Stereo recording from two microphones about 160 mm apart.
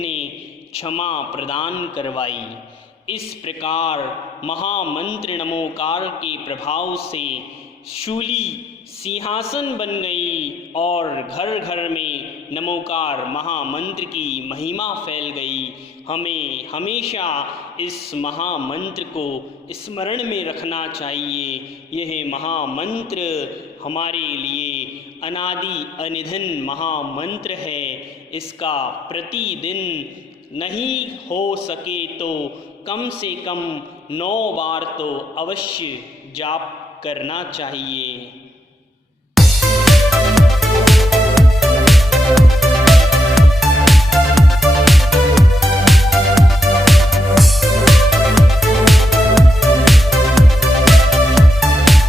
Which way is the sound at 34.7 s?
30° left (ahead or behind).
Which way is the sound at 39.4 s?
Centre (ahead or behind).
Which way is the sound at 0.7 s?
35° left (ahead or behind).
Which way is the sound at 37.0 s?
35° left (ahead or behind).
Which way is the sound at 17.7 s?
35° left (ahead or behind).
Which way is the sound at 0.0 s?
40° left (ahead or behind).